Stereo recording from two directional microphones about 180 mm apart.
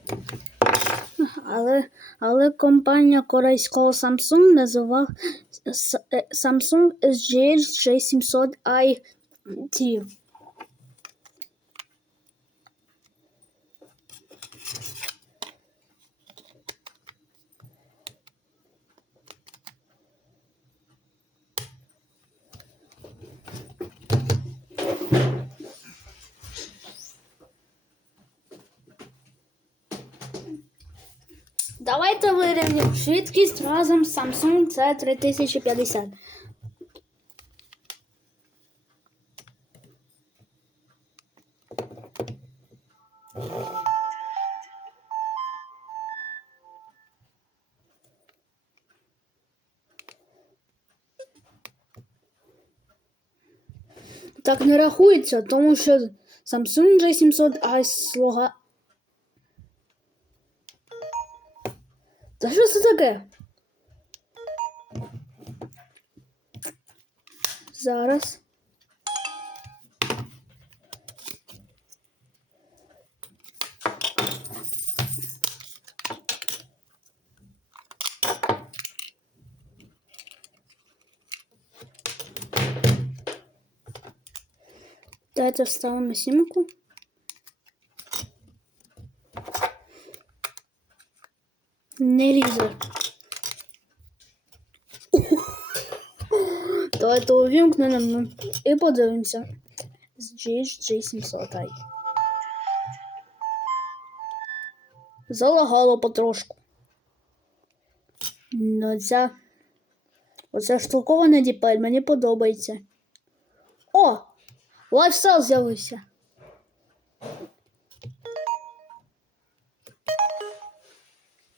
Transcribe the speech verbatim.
Але, але компанія корейського Samsung називала Samsung ес джі ейч шість сімсот ай ті. Давайте вирівняємо швидкість разом з Samsung сі три тисячі п'ятдесят. Так не рахується, тому що Samsung джі сімсот ай слуга. Та що це таке? Зараз. Давайте вставимо сімку. Не лізе. Давайте увімкнемо і подивимося. ес джі ейч шість сімсот ай. Залагало потрошку. Ну, ця... Оця штукована діпель мені подобається. О! Лайфстайл з'явився.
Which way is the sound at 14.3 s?
5° right (ahead or behind).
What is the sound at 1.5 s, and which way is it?
Speech, 15° right (ahead or behind).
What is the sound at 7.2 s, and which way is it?
Speech, 20° right (ahead or behind).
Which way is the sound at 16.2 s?
25° right (ahead or behind).